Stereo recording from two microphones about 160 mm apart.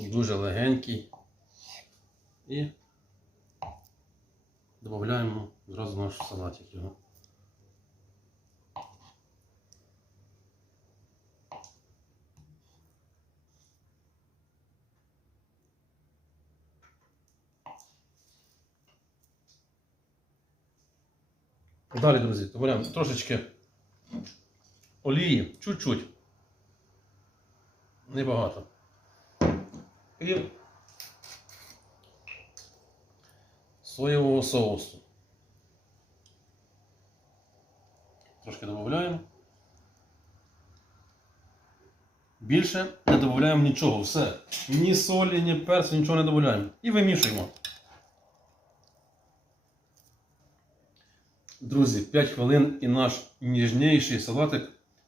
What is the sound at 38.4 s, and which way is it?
Speech, 10° left (ahead or behind).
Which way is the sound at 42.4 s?
5° left (ahead or behind).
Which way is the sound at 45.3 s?
10° right (ahead or behind).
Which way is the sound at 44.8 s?
30° right (ahead or behind).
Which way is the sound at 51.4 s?
10° right (ahead or behind).